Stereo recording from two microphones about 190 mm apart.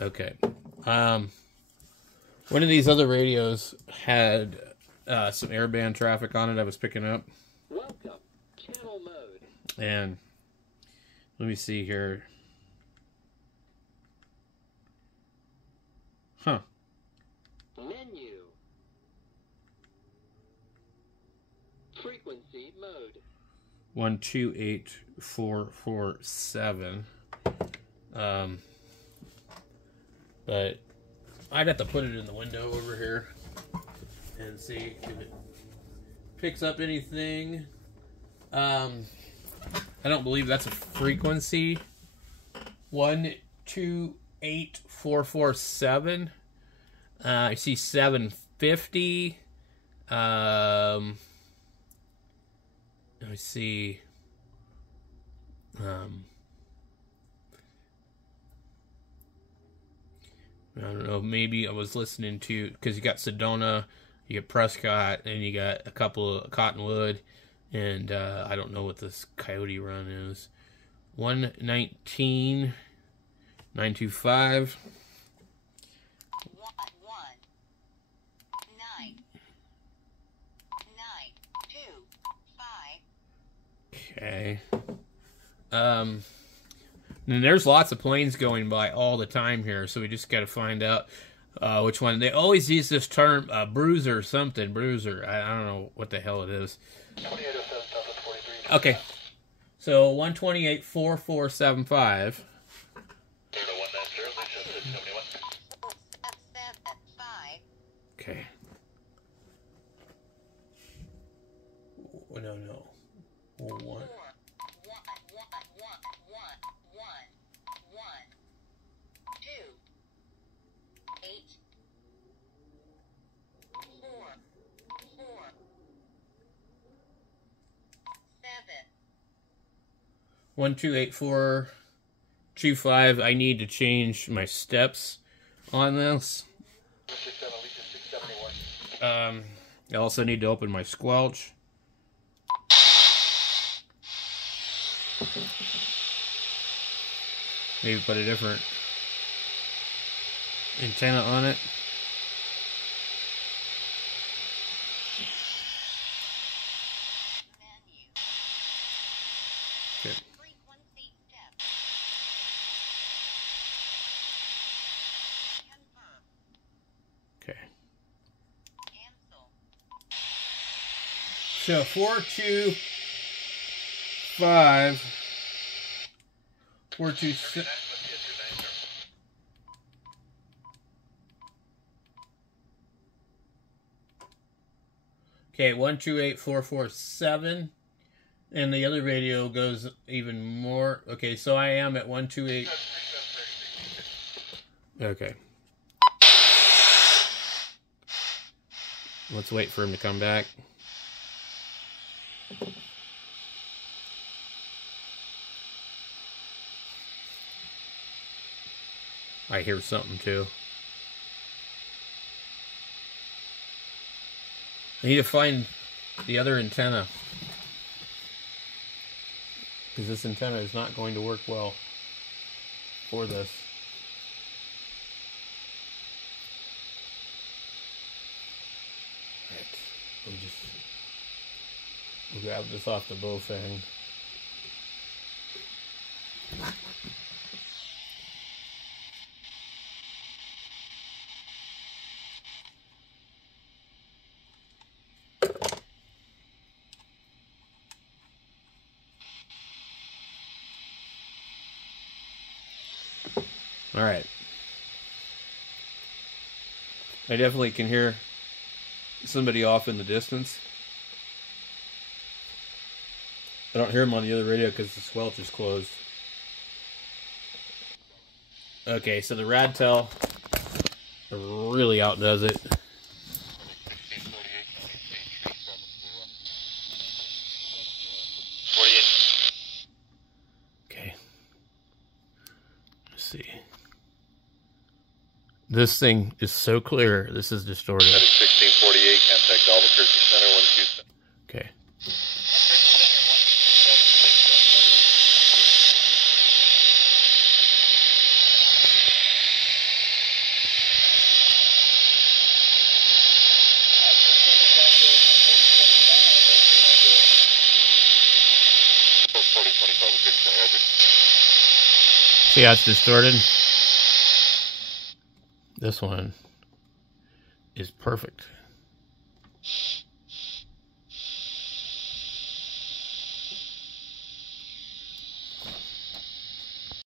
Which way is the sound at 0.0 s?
55° left (ahead or behind).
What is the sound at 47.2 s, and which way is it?
Speech, 65° left (ahead or behind).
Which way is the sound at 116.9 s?
65° left (ahead or behind).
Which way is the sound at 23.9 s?
50° left (ahead or behind).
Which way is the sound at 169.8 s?
10° left (ahead or behind).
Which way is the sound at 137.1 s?
60° left (ahead or behind).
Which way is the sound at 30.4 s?
30° left (ahead or behind).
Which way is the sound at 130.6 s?
65° left (ahead or behind).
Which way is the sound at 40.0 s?
65° left (ahead or behind).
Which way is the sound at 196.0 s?
5° left (ahead or behind).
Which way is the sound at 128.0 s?
65° left (ahead or behind).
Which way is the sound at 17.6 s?
25° left (ahead or behind).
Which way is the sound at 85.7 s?
65° left (ahead or behind).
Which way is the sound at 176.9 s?
55° left (ahead or behind).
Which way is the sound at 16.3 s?
50° left (ahead or behind).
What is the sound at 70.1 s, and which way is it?
Speech, 70° left (ahead or behind).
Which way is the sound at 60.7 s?
65° left (ahead or behind).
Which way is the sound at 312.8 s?
15° left (ahead or behind).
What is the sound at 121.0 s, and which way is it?
Telephone dialing, 60° left (ahead or behind).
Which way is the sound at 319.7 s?
40° left (ahead or behind).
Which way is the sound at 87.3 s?
60° left (ahead or behind).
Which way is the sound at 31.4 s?
55° left (ahead or behind).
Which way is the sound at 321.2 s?
40° left (ahead or behind).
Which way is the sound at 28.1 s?
55° left (ahead or behind).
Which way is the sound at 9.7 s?
50° left (ahead or behind).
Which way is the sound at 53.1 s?
65° left (ahead or behind).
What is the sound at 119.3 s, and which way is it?
Telephone dialing, 65° left (ahead or behind).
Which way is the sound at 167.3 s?
50° left (ahead or behind).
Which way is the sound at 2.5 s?
45° left (ahead or behind).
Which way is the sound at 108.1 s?
60° left (ahead or behind).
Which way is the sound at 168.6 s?
15° left (ahead or behind).